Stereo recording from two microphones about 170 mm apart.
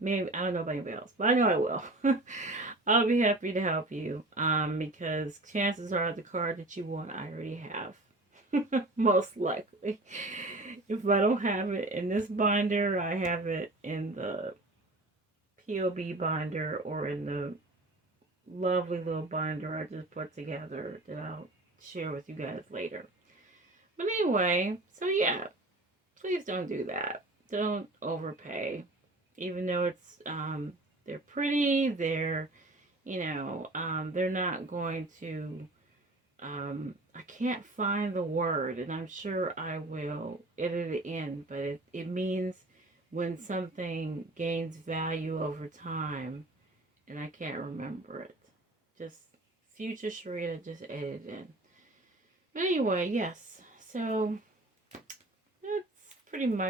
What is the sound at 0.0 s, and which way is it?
Speech, 50° right (ahead or behind).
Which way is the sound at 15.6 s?
45° right (ahead or behind).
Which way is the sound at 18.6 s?
45° right (ahead or behind).